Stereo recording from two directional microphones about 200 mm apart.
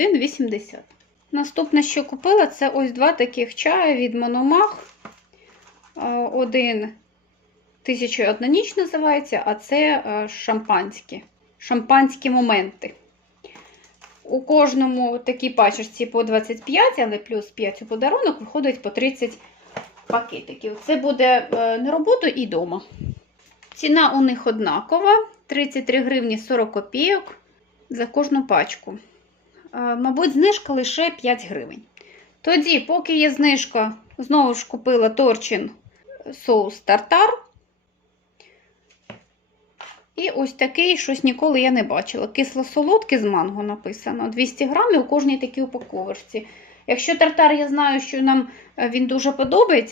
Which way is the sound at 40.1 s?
50° left (ahead or behind).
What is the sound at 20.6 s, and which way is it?
Speech, 35° left (ahead or behind).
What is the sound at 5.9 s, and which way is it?
Speech, 50° left (ahead or behind).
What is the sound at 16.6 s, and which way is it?
Speech, 50° left (ahead or behind).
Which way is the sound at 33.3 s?
40° left (ahead or behind).